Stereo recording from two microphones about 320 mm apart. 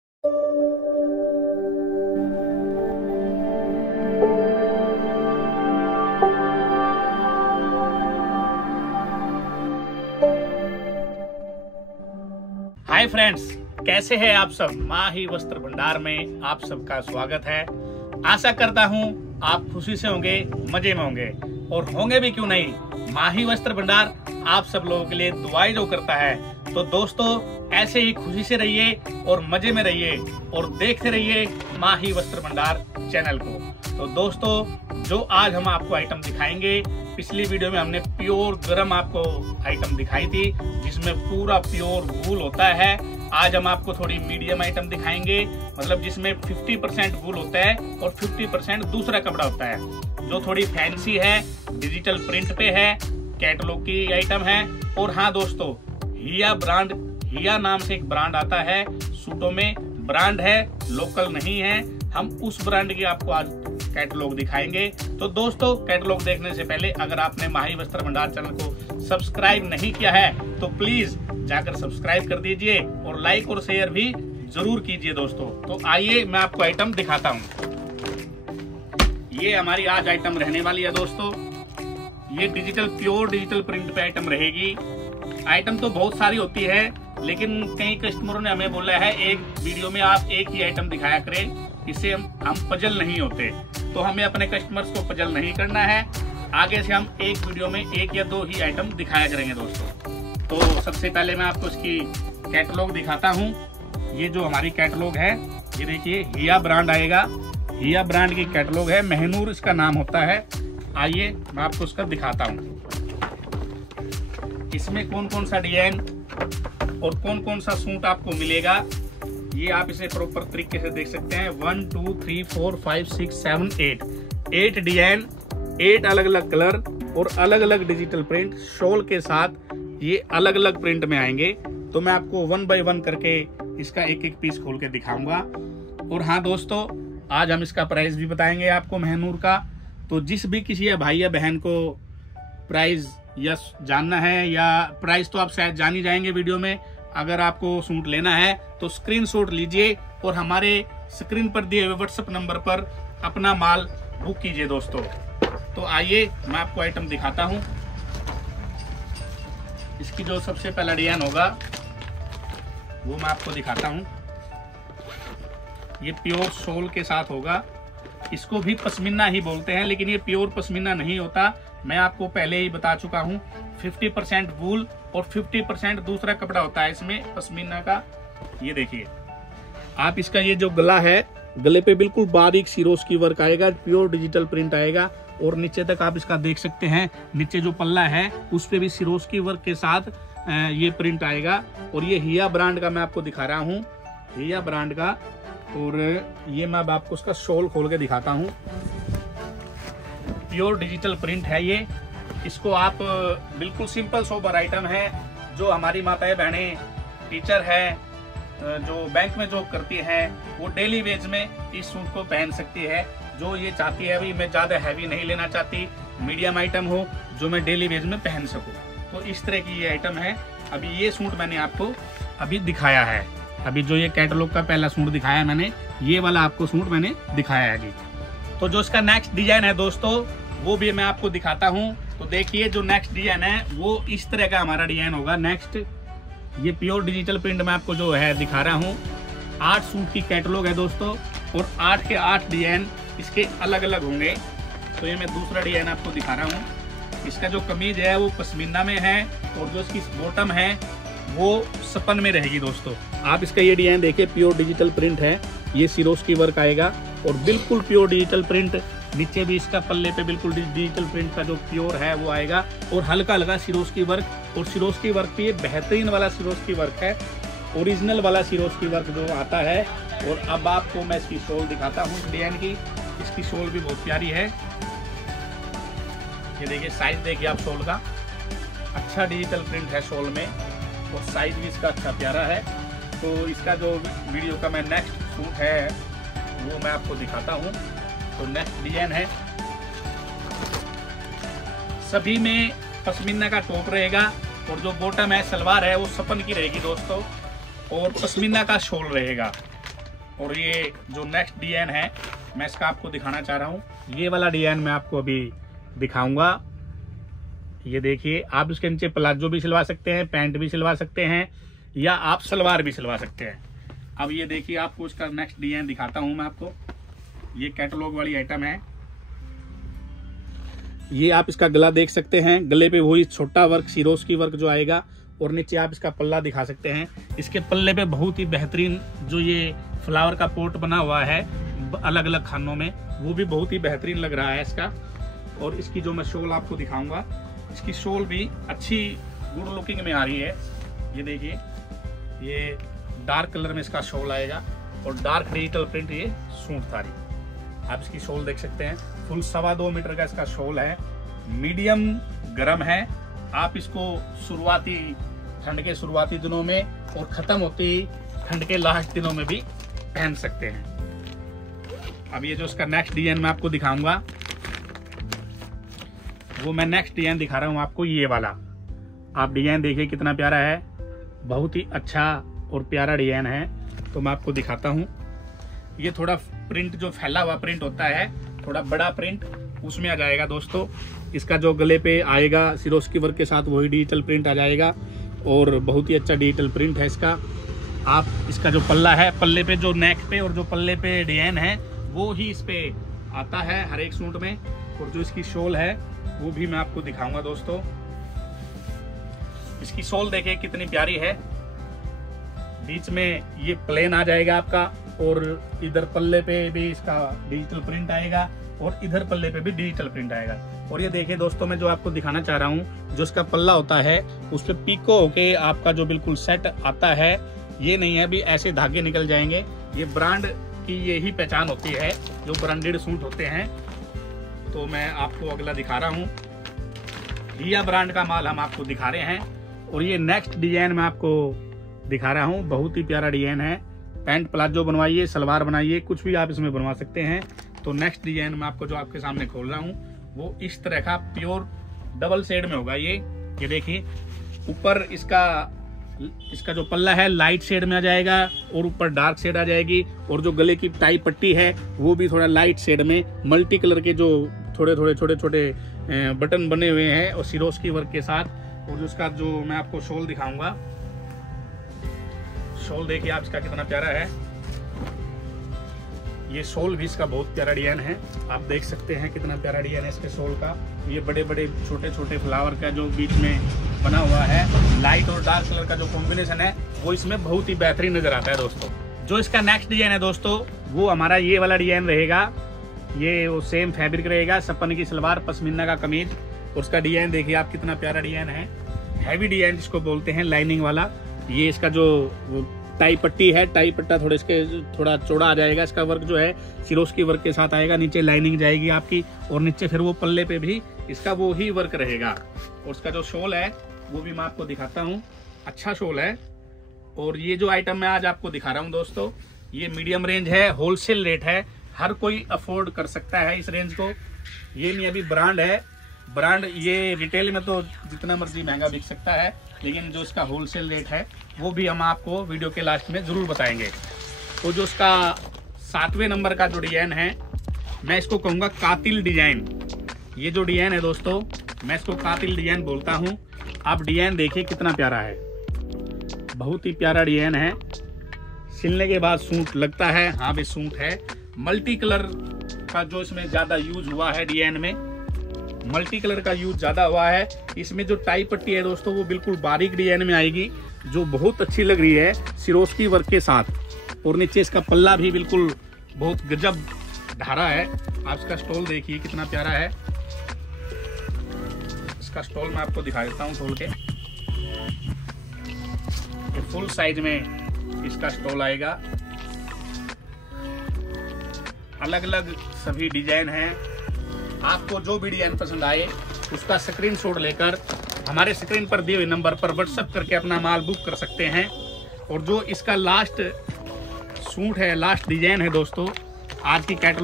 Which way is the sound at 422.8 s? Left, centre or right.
Centre.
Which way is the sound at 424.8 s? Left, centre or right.
Centre.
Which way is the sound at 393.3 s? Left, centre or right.
Centre.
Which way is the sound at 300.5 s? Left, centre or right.
Centre.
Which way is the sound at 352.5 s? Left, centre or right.
Centre.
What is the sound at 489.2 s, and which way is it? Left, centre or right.
Speech, centre.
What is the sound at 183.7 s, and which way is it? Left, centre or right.
Speech, centre.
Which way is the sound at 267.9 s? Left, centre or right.
Centre.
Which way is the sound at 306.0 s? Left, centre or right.
Centre.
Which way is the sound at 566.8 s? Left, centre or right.
Centre.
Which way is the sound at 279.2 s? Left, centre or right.
Centre.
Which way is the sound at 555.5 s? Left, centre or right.
Centre.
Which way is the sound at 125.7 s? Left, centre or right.
Centre.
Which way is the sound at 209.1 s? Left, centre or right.
Centre.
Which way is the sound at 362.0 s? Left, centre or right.
Centre.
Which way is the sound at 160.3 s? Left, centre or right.
Centre.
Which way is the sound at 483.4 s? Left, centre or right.
Centre.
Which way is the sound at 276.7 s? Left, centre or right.
Centre.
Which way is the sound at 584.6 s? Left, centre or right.
Centre.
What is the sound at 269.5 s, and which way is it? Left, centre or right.
Speech, centre.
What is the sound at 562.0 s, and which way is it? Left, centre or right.
Speech, centre.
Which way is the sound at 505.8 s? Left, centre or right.
Centre.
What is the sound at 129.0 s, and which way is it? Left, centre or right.
Music, centre.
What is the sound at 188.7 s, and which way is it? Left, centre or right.
Speech, centre.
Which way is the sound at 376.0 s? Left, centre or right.
Centre.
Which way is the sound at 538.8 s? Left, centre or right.
Centre.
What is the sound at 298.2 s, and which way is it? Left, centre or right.
Speech, centre.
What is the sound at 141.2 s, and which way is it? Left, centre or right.
Speech, centre.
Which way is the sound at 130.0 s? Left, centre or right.
Centre.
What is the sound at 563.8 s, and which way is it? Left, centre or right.
Music, centre.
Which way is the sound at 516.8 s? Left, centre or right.
Centre.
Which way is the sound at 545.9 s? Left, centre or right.
Centre.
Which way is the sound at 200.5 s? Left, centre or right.
Centre.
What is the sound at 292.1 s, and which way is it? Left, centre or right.
Speech, centre.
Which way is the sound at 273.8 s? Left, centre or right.
Centre.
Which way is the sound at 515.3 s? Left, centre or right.
Centre.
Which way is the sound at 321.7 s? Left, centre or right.
Centre.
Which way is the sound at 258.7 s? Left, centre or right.
Centre.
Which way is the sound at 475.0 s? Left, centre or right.
Centre.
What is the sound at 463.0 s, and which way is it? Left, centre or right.
A man's voice, centre.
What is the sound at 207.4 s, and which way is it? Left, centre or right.
Speech, centre.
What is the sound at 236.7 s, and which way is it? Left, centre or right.
Speech, centre.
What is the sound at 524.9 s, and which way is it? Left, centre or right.
Speech, centre.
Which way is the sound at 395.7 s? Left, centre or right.
Centre.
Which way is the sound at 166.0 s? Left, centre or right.
Centre.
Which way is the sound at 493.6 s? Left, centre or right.
Centre.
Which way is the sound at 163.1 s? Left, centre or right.
Centre.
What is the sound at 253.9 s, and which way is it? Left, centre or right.
Speech, centre.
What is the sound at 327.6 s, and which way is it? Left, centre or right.
Speech, centre.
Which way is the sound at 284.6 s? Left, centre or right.
Centre.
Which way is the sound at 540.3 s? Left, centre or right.
Centre.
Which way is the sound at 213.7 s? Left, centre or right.
Centre.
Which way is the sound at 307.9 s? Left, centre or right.
Centre.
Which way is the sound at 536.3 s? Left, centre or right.
Centre.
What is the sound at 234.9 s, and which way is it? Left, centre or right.
Speech, centre.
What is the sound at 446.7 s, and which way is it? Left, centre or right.
A man's voice, centre.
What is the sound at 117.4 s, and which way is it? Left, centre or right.
Music, centre.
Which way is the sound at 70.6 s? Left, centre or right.
Centre.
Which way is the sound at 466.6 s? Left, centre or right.
Centre.